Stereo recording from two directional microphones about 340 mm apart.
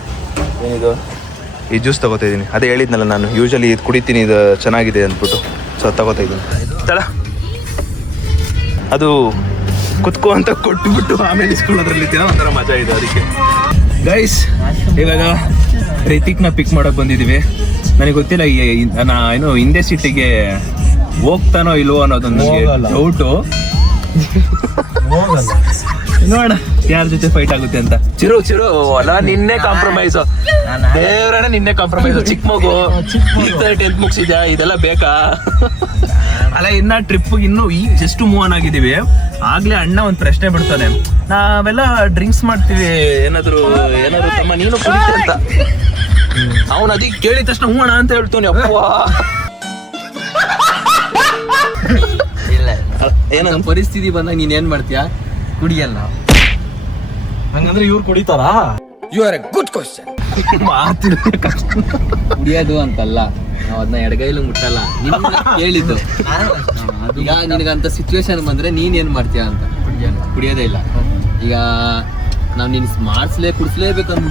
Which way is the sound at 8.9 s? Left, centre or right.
Centre.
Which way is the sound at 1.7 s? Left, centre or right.
Centre.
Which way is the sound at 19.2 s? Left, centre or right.
Centre.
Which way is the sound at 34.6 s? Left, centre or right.
Centre.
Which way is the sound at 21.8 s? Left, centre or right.
Centre.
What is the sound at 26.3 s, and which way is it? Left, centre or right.
Speech, centre.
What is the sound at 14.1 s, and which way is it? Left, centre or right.
A man's voice, centre.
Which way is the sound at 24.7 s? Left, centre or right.
Centre.